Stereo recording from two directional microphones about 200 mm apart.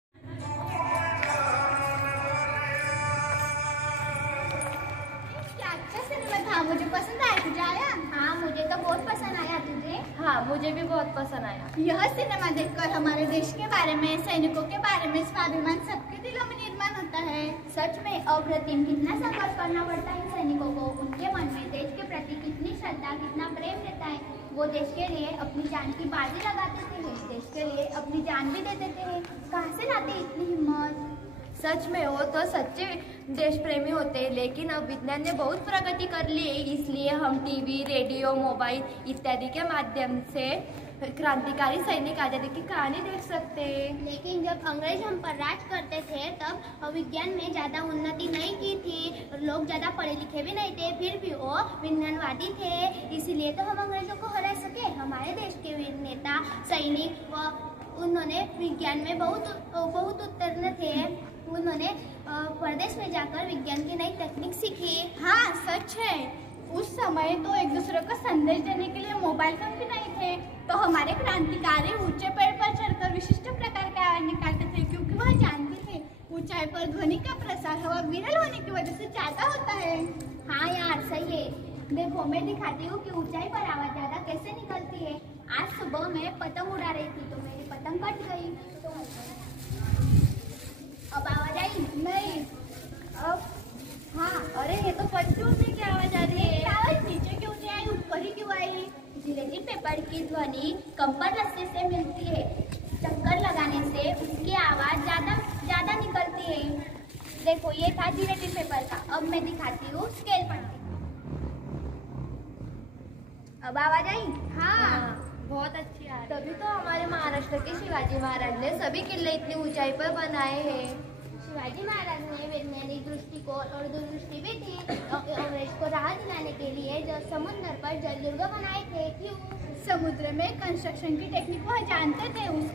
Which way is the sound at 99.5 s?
5° left (ahead or behind).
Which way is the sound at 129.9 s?
15° right (ahead or behind).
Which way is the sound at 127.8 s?
15° right (ahead or behind).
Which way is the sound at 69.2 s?
10° left (ahead or behind).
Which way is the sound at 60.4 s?
10° right (ahead or behind).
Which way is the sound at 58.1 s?
10° right (ahead or behind).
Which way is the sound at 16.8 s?
5° left (ahead or behind).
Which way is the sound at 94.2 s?
10° right (ahead or behind).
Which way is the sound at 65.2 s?
5° left (ahead or behind).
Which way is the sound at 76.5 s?
Centre (ahead or behind).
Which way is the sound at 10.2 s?
5° right (ahead or behind).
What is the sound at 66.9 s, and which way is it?
A woman's voice, centre (ahead or behind).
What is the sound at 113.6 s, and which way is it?
A woman's voice, 5° left (ahead or behind).